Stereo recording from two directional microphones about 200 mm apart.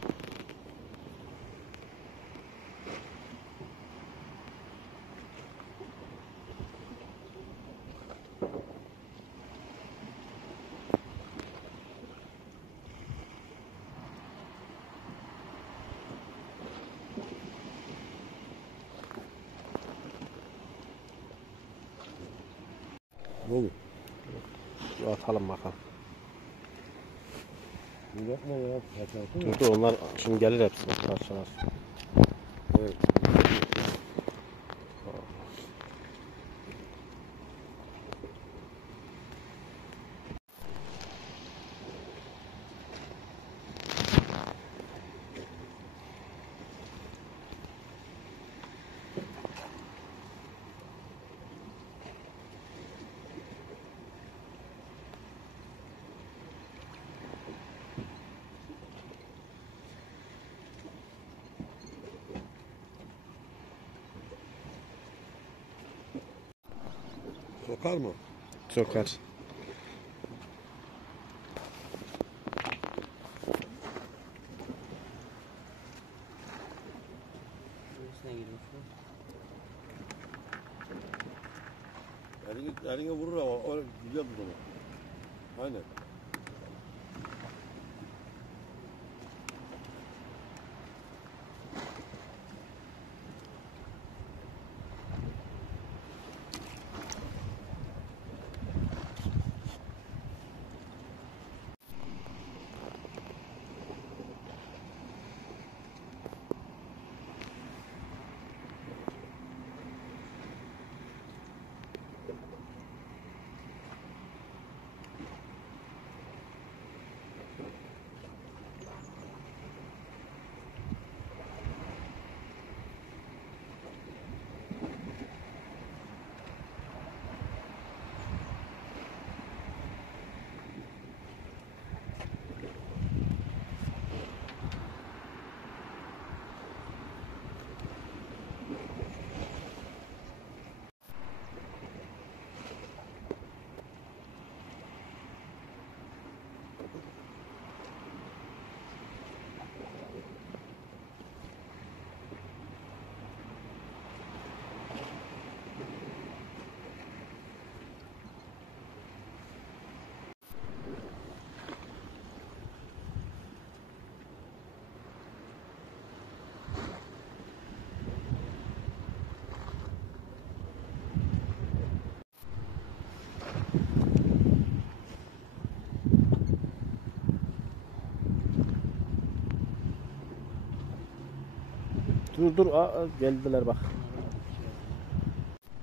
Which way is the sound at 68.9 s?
5° right (ahead or behind).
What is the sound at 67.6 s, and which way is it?
Speech, 15° left (ahead or behind).